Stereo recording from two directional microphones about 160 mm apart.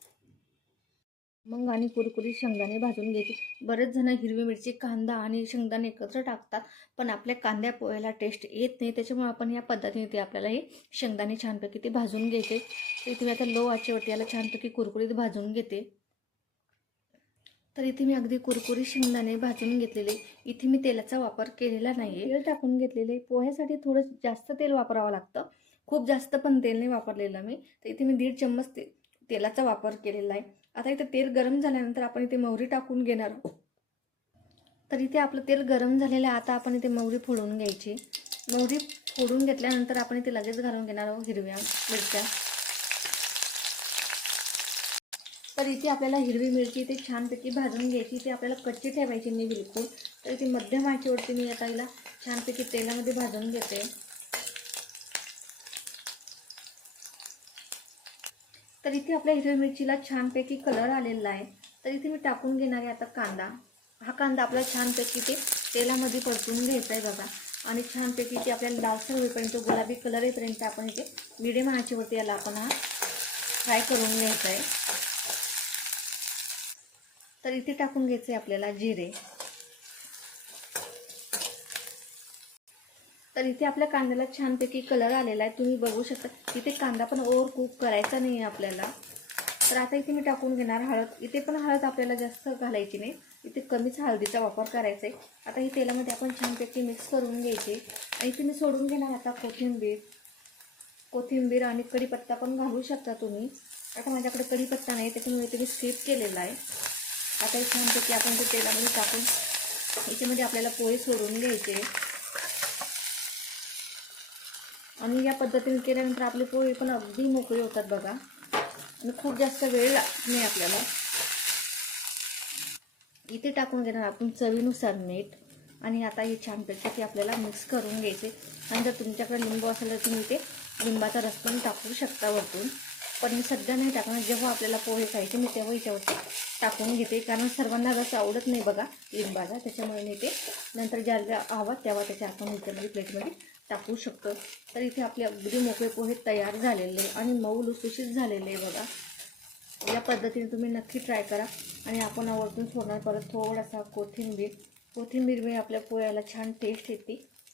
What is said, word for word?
मग आणि कुरकुरीत शेंगदाणे भाजून घ्यायचे. बरेच जण हिरवी मिरची, कांदा आणि शेंगदाणे एकत्र टाकतात, पण आपल्या कांद्या पोह्याला टेस्ट येत नाही. त्याच्यामुळे आपण या पद्धतीने ते आपल्याला हे शेंगदाणे छानपैकी ते भाजून घ्यायचे. इथे मी आता लो आचेवरती याला छानपैकी कुरकुरीत भाजून घेते. तर इथे मी अगदी कुरकुरीत शेंगदाणे भाजून घेतलेले. इथे मी तेलाचा वापर केलेला नाही आहे, तेल टाकून घेतलेले. पोह्यासाठी थोडं जास्त तेल वापरावं लागतं, खूप जास्त पण तेल नाही वापरलेलं मी. तर इथे मी दीड चम्मच ते तेलाचा वापर केलेला आहे. आता इथे तेल गरम झाल्यानंतर आपण इथे मोहरी टाकून घेणार आहोत. तर इथे आपलं तेल गरम झालेलं आहे. आता आपण इथे मोहरी फोडून घ्यायची. मोहरी फोडून घेतल्यानंतर आपण इथे लगेच घालून घेणार आहोत हिरव्या मिरच्या. तर इथे आपल्याला हिरवी मिरची ते छानपैकी भाजून घ्यायची. ते आपल्याला कच्ची ठेवायची नाही बिलकुल. तर इथे मध्यम आचेवरती मी आता हिला छानपैकी तेलामध्ये भाजून घेते. तर इथे आपल्या हिरवी मिरचीला छानपैकी कलर आलेला आहे. तर इथे मी टाकून घेणार आहे आता कांदा. हा कांदा आपल्याला छानपैकी ते तेलामध्ये परतून घ्यायचा आहे बघा. आणि छानपैकी ते आपल्याला लालसर होईपर्यंत, गुलाबी कलर येईपर्यंत आपण इथे मिडियम आचेवरती याला आपण हा फ्राय करून घ्यायचा आहे. तर इथे टाकून घ्यायचे आपल्याला जिरे. तर इथे आपल्या कांद्याला छानपैकी कलर आलेला आहे, तुम्ही बघू शकता. इथे कांदा पण ओव्हर कुक करायचा नाही आहे आपल्याला. तर आता इथे मी टाकून घेणार हळद. इथे पण हळद आपल्याला जास्त घालायची नाही, इथे कमीच हळदीचा वापर करायचा आहे. आता ही तेलामध्ये आपण छानपैकी मिक्स करून घ्यायचे. आणि इथे मी सोडून घेणार आता कोथिंबीर कोथिंबीर आणि कढीपत्ता पण घालू शकता तुम्ही. आता माझ्याकडे कढीपत्ता नाही, त्याच्यामुळे इथे मी स्किप केलेला आहे. आता हे छानपैकी आपण ते तेलामध्ये टाकून याच्यामध्ये आपल्याला पोहे सोडून घ्यायचे. आणि या पद्धतीने केल्यानंतर आपले पोहे पण अगदी मोकळे होतात बघा. आणि खूप जास्त वेळ लागत नाही आपल्याला. इथे टाकून घेणार आपण चवीनुसार मीठ. आणि आता हे छानपैकी ते आपल्याला मिक्स करून घ्यायचे. आणि जर तुमच्याकडे लिंबू असेल तर तुम्ही इथे लिंबाचा रस पण टाकू शकता वरतून, पण मी सध्या नाही टाकणार. जेव्हा आपल्याला पोहे खायचे मी तेव्हा याच्यावरती टाकून घेते, कारण सर्वांना रस आवडत नाही बघा लिंबाचा. त्याच्यामुळे मी ते नंतर ज्याला हवं तेव्हा त्याच्या आपण ह्याच्यामध्ये प्लेटमध्ये टाकू शकतो. तर इथे आपले अगदी मोकळे पोहे तयार झालेले आणि मऊ लुसलुशीत झालेले बघा. या पद्धतीने तुम्ही नक्की ट्राय करा. आणि आपण वरतून सोडणार परत थोडासा कोथिंबीर. कोथिंबीर मी आपल्या पोह्याला छान टेस्ट येते.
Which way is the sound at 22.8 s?
50° left (ahead or behind).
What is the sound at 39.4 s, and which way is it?
A woman's voice, 65° left (ahead or behind).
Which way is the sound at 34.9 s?
60° left (ahead or behind).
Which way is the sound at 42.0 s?
Centre (ahead or behind).